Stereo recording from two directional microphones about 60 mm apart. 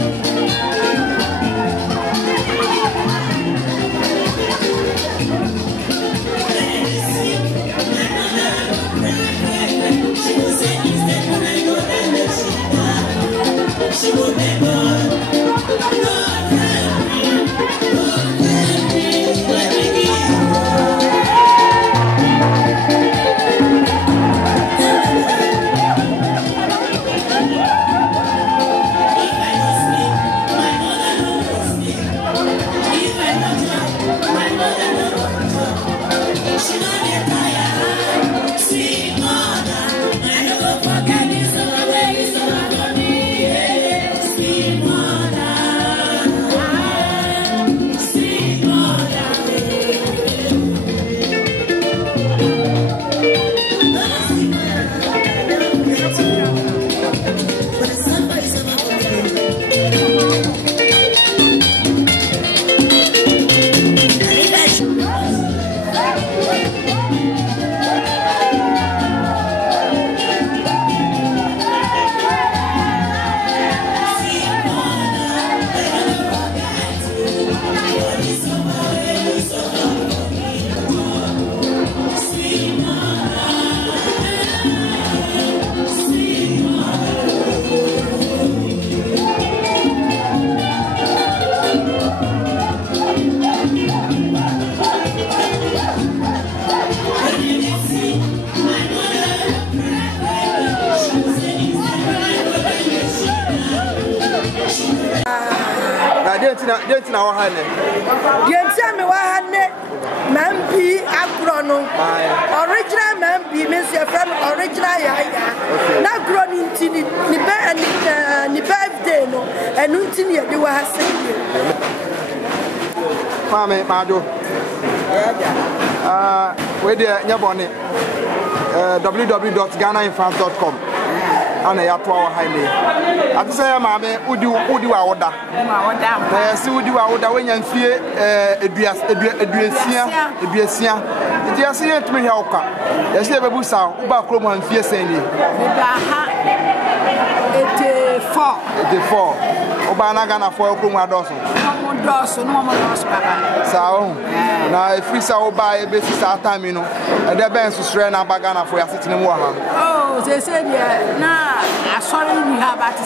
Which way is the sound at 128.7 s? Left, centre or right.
Right.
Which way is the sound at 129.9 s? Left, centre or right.
Right.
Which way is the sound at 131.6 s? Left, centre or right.
Right.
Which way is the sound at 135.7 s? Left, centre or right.
Centre.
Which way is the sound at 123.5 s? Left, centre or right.
Right.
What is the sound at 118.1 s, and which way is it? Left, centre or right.
Music, centre.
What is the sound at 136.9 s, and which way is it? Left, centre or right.
A man's voice, right.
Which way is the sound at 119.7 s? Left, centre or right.
Centre.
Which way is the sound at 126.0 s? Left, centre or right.
Right.